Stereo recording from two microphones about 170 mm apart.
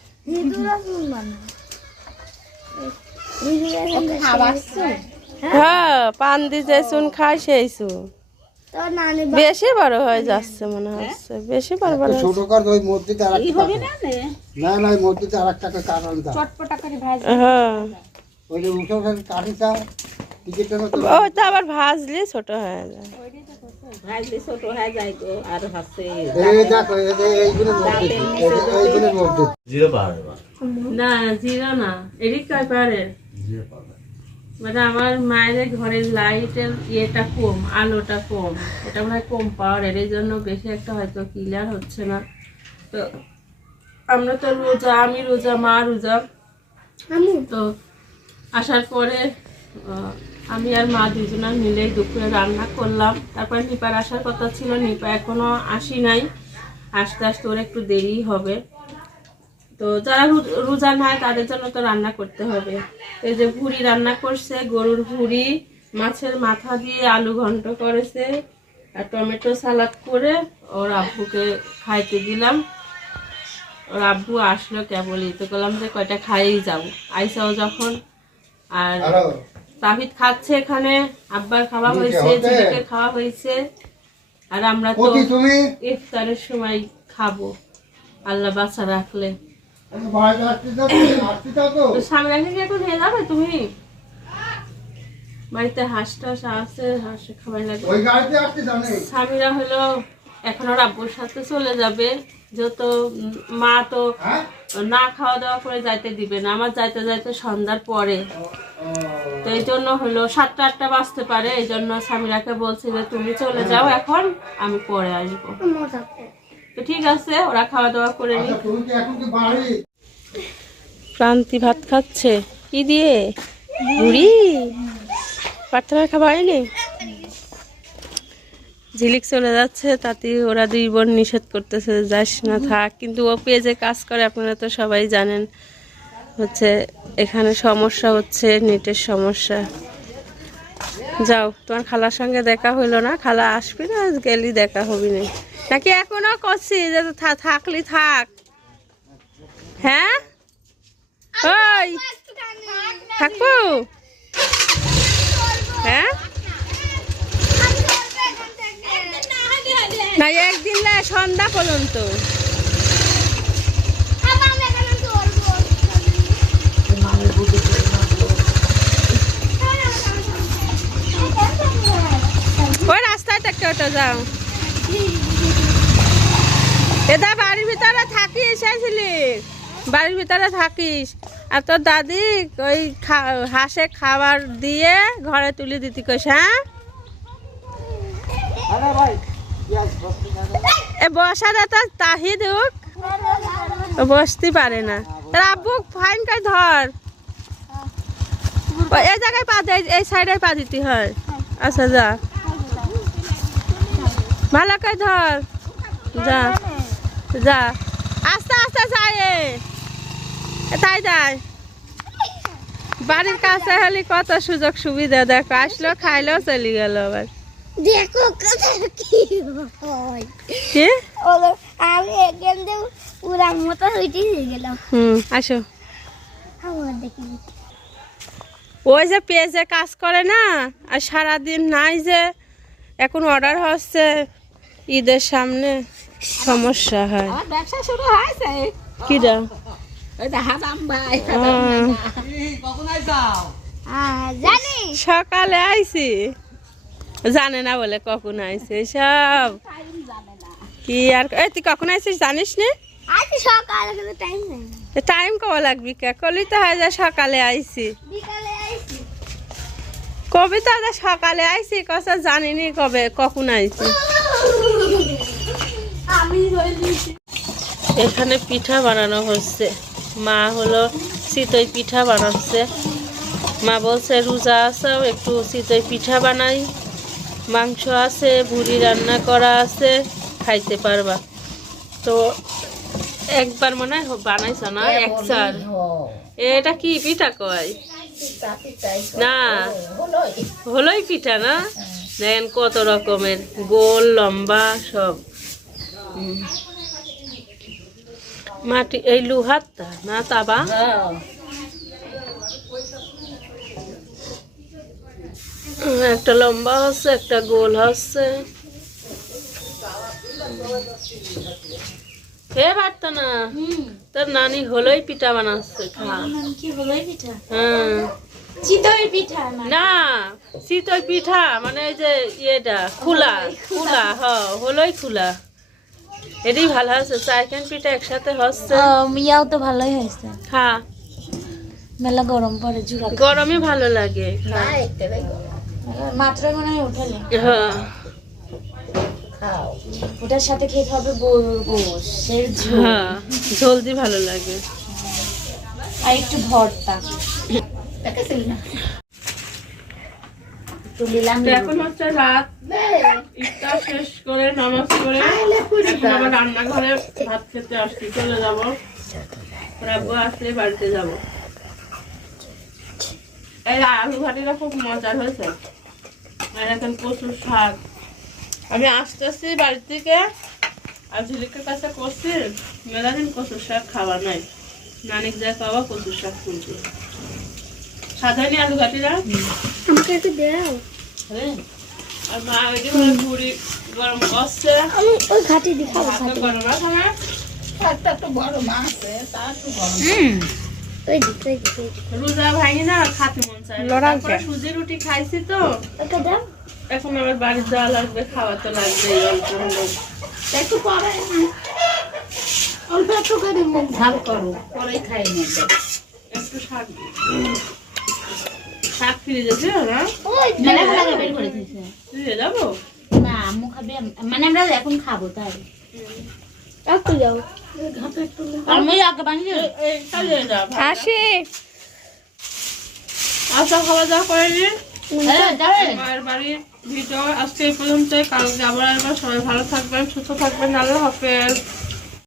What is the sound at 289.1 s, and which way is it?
Speech, centre (ahead or behind).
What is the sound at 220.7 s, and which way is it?
Speech, 5° left (ahead or behind).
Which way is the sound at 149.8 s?
10° left (ahead or behind).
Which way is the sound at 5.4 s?
Centre (ahead or behind).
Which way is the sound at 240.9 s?
25° right (ahead or behind).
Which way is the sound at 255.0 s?
10° left (ahead or behind).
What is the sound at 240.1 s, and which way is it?
A woman's voice, 10° right (ahead or behind).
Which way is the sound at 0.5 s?
15° right (ahead or behind).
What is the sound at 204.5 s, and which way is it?
Speech, 5° left (ahead or behind).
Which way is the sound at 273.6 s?
Centre (ahead or behind).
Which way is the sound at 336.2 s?
20° right (ahead or behind).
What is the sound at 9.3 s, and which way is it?
A woman's voice, centre (ahead or behind).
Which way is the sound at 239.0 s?
20° left (ahead or behind).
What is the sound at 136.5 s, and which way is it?
A woman's voice, 15° left (ahead or behind).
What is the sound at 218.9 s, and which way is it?
Speech, 25° right (ahead or behind).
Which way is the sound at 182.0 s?
15° left (ahead or behind).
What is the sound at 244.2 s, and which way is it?
A woman's voice, centre (ahead or behind).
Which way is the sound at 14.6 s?
20° right (ahead or behind).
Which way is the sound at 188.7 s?
45° left (ahead or behind).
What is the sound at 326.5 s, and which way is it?
Speech, 5° right (ahead or behind).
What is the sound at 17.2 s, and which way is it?
A woman's voice, 5° left (ahead or behind).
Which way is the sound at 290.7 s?
Centre (ahead or behind).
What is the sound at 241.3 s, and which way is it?
Speech, 20° left (ahead or behind).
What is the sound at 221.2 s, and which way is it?
A child's voice, 15° left (ahead or behind).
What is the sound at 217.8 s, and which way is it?
A child's voice, 65° right (ahead or behind).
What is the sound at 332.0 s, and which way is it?
Speech, 10° left (ahead or behind).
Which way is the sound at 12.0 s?
20° right (ahead or behind).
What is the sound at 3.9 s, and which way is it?
Speech, 35° left (ahead or behind).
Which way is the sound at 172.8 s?
5° left (ahead or behind).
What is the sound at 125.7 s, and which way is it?
A woman's voice, centre (ahead or behind).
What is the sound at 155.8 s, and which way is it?
A woman's voice, 10° left (ahead or behind).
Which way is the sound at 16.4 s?
35° left (ahead or behind).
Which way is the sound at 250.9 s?
5° left (ahead or behind).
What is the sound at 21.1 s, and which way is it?
A woman's voice, 5° left (ahead or behind).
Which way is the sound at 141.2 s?
10° left (ahead or behind).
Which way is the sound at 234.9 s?
5° right (ahead or behind).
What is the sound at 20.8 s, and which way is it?
Speech, 10° right (ahead or behind).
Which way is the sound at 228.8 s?
15° left (ahead or behind).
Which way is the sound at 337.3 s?
5° left (ahead or behind).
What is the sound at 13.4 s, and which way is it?
Speech, 35° left (ahead or behind).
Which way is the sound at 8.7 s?
15° right (ahead or behind).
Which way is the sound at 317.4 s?
5° right (ahead or behind).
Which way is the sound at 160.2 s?
5° left (ahead or behind).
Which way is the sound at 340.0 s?
15° left (ahead or behind).